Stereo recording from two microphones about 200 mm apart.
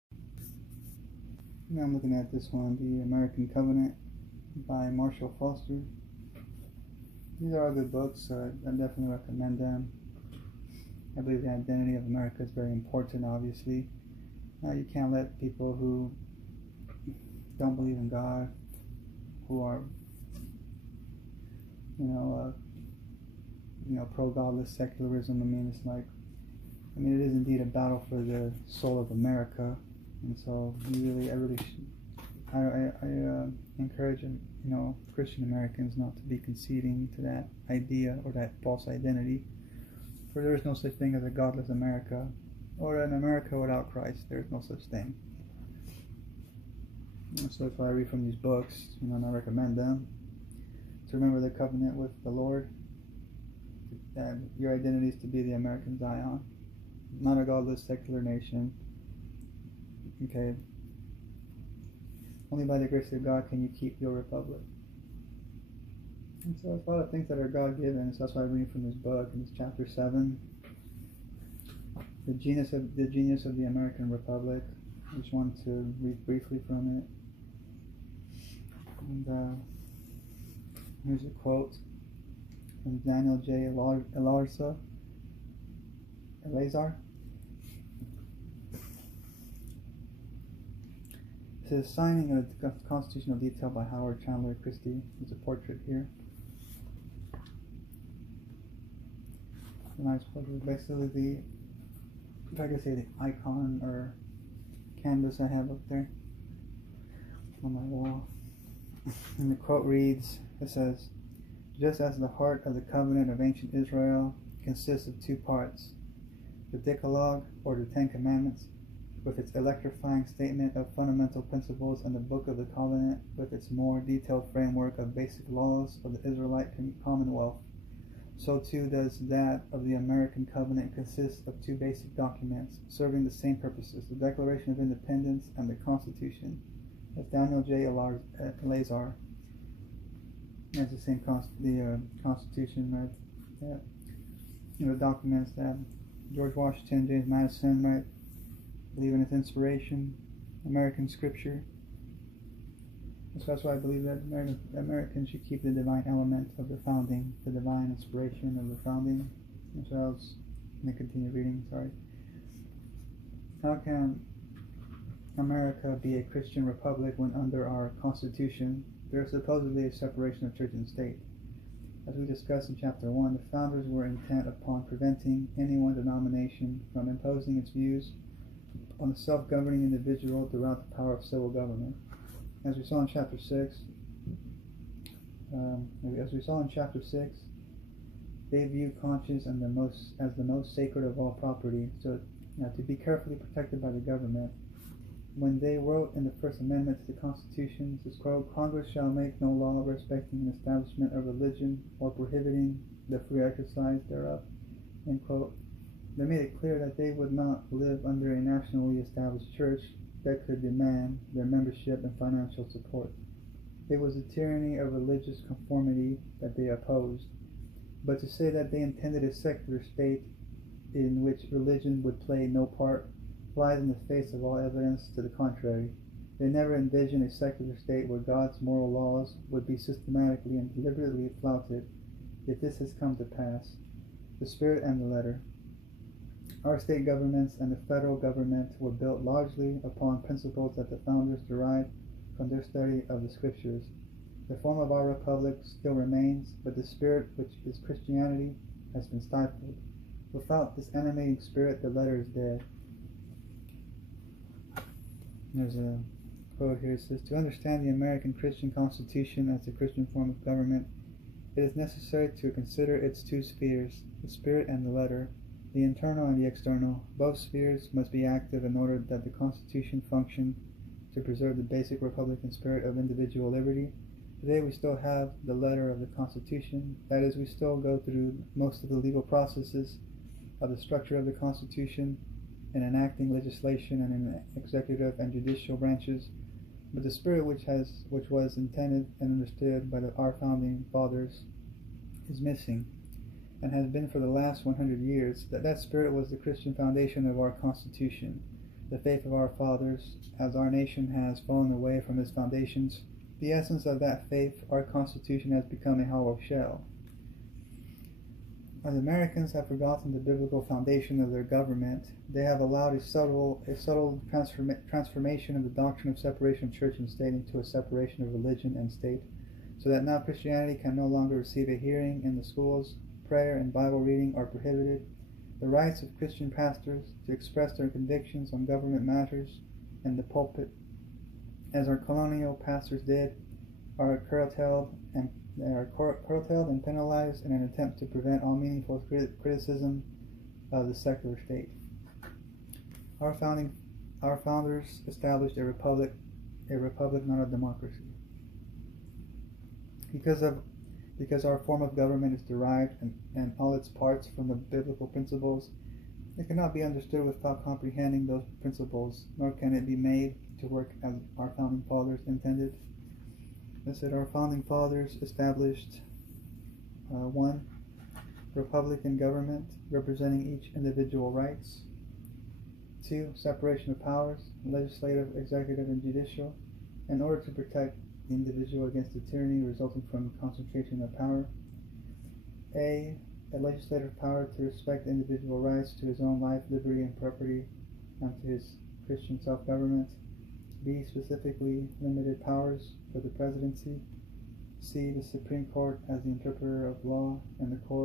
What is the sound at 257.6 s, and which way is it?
Speech, 40° left (ahead or behind).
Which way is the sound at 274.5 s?
40° left (ahead or behind).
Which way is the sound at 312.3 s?
45° left (ahead or behind).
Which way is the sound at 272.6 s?
40° left (ahead or behind).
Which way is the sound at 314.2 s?
45° left (ahead or behind).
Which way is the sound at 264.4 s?
45° left (ahead or behind).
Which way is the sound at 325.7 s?
45° left (ahead or behind).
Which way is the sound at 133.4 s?
55° left (ahead or behind).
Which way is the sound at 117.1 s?
45° left (ahead or behind).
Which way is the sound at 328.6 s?
50° left (ahead or behind).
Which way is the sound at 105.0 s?
35° left (ahead or behind).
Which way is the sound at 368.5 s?
50° left (ahead or behind).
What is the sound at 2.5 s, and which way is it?
Speech, 50° left (ahead or behind).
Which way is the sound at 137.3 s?
45° left (ahead or behind).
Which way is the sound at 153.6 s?
50° left (ahead or behind).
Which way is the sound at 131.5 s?
50° left (ahead or behind).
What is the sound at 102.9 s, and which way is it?
Speech, 35° left (ahead or behind).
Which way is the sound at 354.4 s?
50° left (ahead or behind).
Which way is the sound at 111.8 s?
45° left (ahead or behind).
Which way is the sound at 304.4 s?
40° left (ahead or behind).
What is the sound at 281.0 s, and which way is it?
Speech, 40° left (ahead or behind).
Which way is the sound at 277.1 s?
40° left (ahead or behind).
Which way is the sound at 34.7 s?
40° left (ahead or behind).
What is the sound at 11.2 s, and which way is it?
Speech, 45° left (ahead or behind).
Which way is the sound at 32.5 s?
40° left (ahead or behind).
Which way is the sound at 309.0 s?
45° left (ahead or behind).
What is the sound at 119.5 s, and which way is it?
Speech, 45° left (ahead or behind).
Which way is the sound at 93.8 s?
40° left (ahead or behind).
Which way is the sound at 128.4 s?
50° left (ahead or behind).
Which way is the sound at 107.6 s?
30° left (ahead or behind).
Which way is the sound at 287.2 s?
45° left (ahead or behind).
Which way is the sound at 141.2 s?
45° left (ahead or behind).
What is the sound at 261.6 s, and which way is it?
Speech, 45° left (ahead or behind).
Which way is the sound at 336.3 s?
45° left (ahead or behind).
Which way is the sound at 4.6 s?
40° left (ahead or behind).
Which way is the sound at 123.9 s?
45° left (ahead or behind).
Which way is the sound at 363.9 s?
45° left (ahead or behind).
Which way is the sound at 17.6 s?
40° left (ahead or behind).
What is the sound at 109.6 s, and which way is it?
Speech, 50° left (ahead or behind).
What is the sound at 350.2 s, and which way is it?
Speech, 50° left (ahead or behind).